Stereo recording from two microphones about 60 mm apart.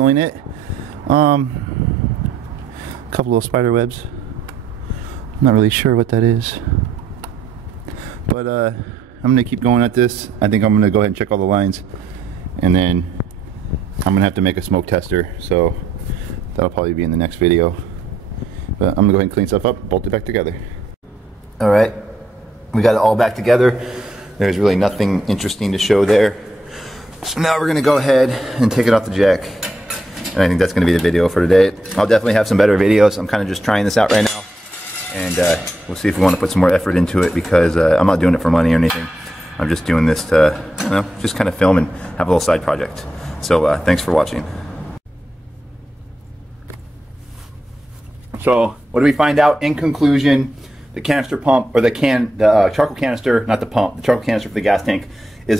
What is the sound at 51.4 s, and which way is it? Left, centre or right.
Speech, centre.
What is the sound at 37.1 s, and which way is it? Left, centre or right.
Speech, centre.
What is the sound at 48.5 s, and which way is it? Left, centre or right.
Speech, centre.